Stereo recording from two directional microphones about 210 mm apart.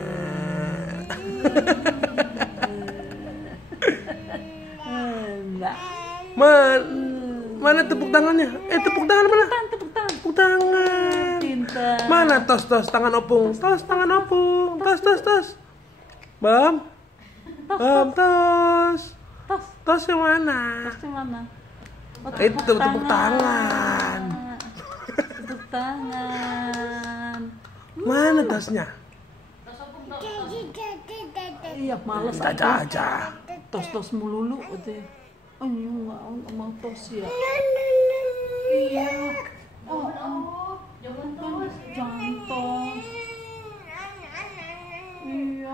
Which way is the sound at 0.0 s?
10° left (ahead or behind).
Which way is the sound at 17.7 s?
10° left (ahead or behind).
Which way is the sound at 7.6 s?
10° left (ahead or behind).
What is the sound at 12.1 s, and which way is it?
Speech, 15° left (ahead or behind).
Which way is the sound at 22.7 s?
15° left (ahead or behind).